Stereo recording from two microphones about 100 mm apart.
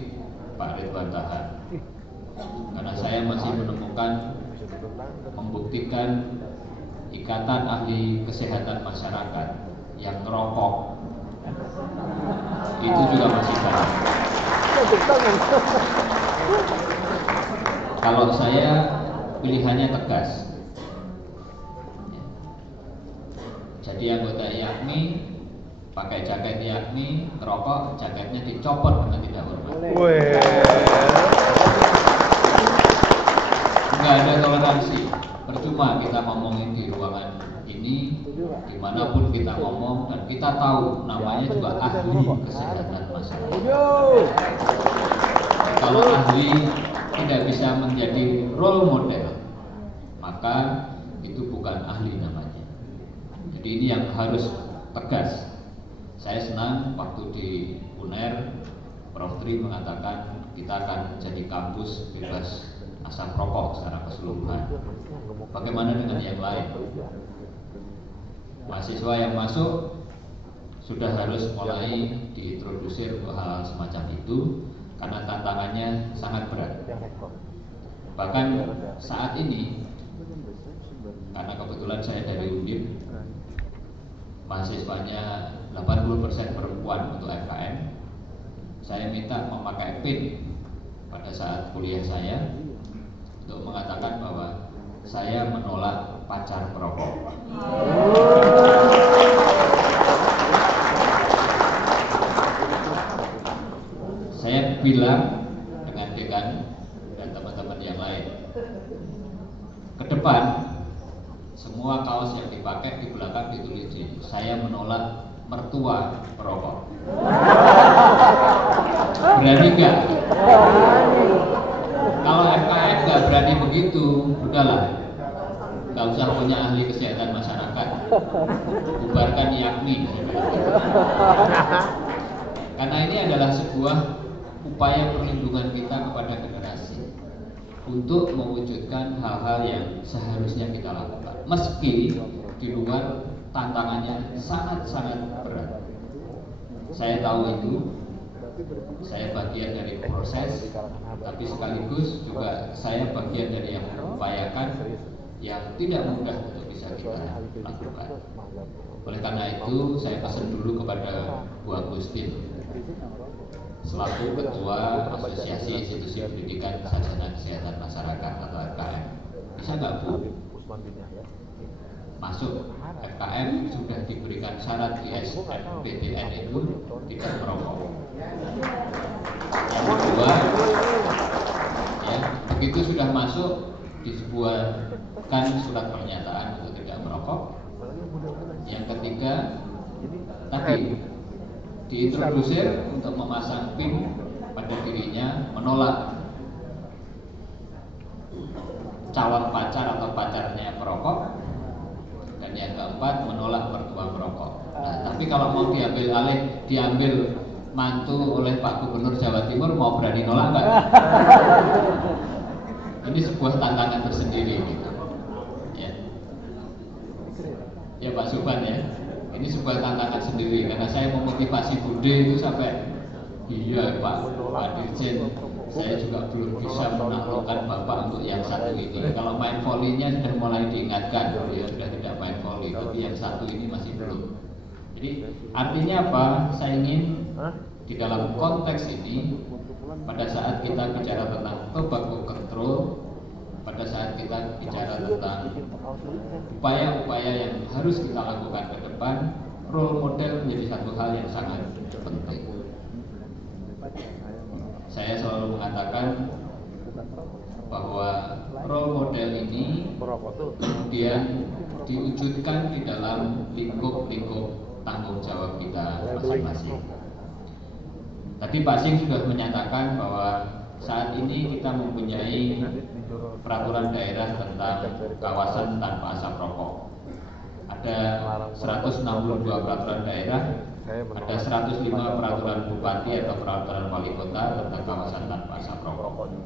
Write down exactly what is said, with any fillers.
Pak Ridwan Tahar, karena saya masih menemukan, membuktikan Ikatan Ahli Kesehatan Masyarakat yang ngerokok itu juga masih banyak. Kalau saya pilihannya tegas. Jadi anggota I A K M I pakai jaket I A K M I, ngerokok, jaketnya dicopot dengan tidak hormat. Enggak ada toleransi. Percuma kita ngomongin di ruangan ini, dimanapun kita ngomong, dan kita tahu namanya juga ahli kesehatan masyarakat. Kalau ahli tidak bisa menjadi role model, maka itu bukan ahli namanya. Jadi ini yang harus tegas. Saya senang waktu di U N E R, Prof Tri mengatakan kita akan jadi kampus bebas asap rokok secara keseluruhan. Bagaimana dengan yang lain? Mahasiswa yang masuk sudah harus mulai diintrodusir hal semacam itu, karena tantangannya sangat berat. Bahkan saat ini, karena kebetulan saya dari Undip, mahasiswanya delapan puluh persen perempuan untuk F K M, saya minta memakai pin pada saat kuliah saya untuk mengatakan bahwa saya menolak pacar perokok. Saya bilang dengan dekan dan teman-teman yang lain, ke depan semua kaos yang dipakai di belakang ditulis saya menolak mertua perokok. Berani nggak? Kalau F K M nggak berani begitu, udahlah, nggak usah punya ahli kesehatan masyarakat, bubarkan I A K M I. Karena ini adalah sebuah upaya perlindungan kita kepada generasi untuk mewujudkan hal-hal yang seharusnya kita lakukan, meski di luar tantangannya sangat-sangat berat. Saya tahu itu, saya bagian dari proses, tapi sekaligus juga saya bagian dari yang mengupayakan yang tidak mudah untuk bisa kita lakukan. Oleh karena itu, saya pesan dulu kepada Bu Agustin selaku Ketua Asosiasi Institusi Pendidikan Sarjana Kesehatan Masyarakat atau F K M. Bisa nggak Bu? Masuk F K M sudah diberikan syarat di S N M P T N itu tidak merokok. Yang kedua, ya, begitu sudah masuk dibuatkan surat pernyataan untuk tidak merokok. Yang ketiga, tadi diintrodusir untuk memasang pin pada dirinya menolak calon pacar atau pacarnya perokok. Dan yang keempat, menolak mertua merokok. Nah, tapi kalau mau diambil alih, diambil mantu oleh Pak Gubernur Jawa Timur, mau berani nolak nggak? Ini sebuah tantangan tersendiri gitu. Ya, ya Pak Subhan ya. Ini sebuah tantangan sendiri karena saya memotivasi Bude itu sampai iya Pak Pak Dirjen, saya juga belum bisa menaklukkan Bapak untuk yang satu ini. Kalau main volley-nya sudah mulai diingatkan, ya sudah tidak main volley, tapi yang satu ini masih belum. Jadi artinya apa? Saya ingin di dalam konteks ini, pada saat kita bicara tentang tobacco control, pada saat kita bicara tentang upaya-upaya yang harus kita lakukan ke depan, role model menjadi satu hal yang sangat penting. Saya selalu mengatakan bahwa role model ini kemudian diwujudkan di dalam lingkup-lingkup tanggung jawab kita masing-masing. Tadi Pak Sing sudah menyatakan bahwa saat ini kita mempunyai peraturan daerah tentang kawasan tanpa asap rokok. Ada seratus enam puluh dua peraturan daerah, ada seratus lima peraturan bupati atau peraturan wali kota tentang kawasan tanpa asap rokok.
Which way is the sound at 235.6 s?
60° left (ahead or behind).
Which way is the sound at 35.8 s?
55° left (ahead or behind).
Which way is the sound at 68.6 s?
55° left (ahead or behind).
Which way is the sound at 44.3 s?
35° right (ahead or behind).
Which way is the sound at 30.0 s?
5° right (ahead or behind).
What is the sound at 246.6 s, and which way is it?
A man's voice, 60° left (ahead or behind).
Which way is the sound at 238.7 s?
55° left (ahead or behind).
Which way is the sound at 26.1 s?
60° left (ahead or behind).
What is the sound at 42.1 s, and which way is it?
A man's voice, 15° right (ahead or behind).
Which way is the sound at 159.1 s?
55° left (ahead or behind).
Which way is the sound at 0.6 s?
55° left (ahead or behind).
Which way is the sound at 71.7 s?
55° left (ahead or behind).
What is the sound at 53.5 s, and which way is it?
A man's voice, 60° left (ahead or behind).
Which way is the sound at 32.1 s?
35° right (ahead or behind).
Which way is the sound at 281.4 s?
55° left (ahead or behind).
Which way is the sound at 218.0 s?
55° left (ahead or behind).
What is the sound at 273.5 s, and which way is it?
A man's voice, 60° left (ahead or behind).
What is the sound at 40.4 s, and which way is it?
A man's voice, 55° left (ahead or behind).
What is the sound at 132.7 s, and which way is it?
A man's voice, 60° left (ahead or behind).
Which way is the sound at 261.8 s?
60° left (ahead or behind).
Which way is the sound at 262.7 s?
60° left (ahead or behind).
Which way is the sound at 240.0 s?
55° left (ahead or behind).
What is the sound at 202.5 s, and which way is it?
A man's voice, 60° left (ahead or behind).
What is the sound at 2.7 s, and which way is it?
A man's voice, 55° left (ahead or behind).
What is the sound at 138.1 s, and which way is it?
A man's voice, 60° left (ahead or behind).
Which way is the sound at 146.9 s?
55° left (ahead or behind).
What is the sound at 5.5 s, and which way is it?
A man's voice, 55° left (ahead or behind).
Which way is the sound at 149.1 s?
55° left (ahead or behind).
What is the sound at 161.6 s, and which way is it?
A man's voice, 55° left (ahead or behind).